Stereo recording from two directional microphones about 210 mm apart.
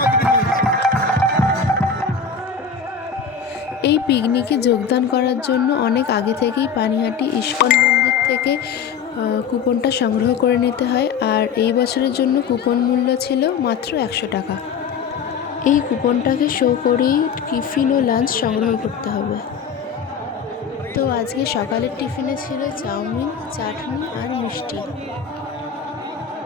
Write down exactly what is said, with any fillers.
এই পিকনিকে যোগদান করার জন্য অনেক আগে থেকেই পানিহাটি ইস্কন মন্দির থেকে কুপনটা সংগ্রহ করে নিতে হয়। আর এই বছরের জন্য কুপন মূল্য ছিল মাত্র একশো টাকা। এই কুপনটাকে শো করেই টিফিন ও লাঞ্চ সংগ্রহ করতে হবে। তো আজকে সকালের টিফিনে ছিল চাউমিন, চাটনি আর মিষ্টি।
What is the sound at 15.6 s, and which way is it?
Speech, 40° left (ahead or behind).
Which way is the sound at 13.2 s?
50° left (ahead or behind).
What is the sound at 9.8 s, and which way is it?
Speech, 50° left (ahead or behind).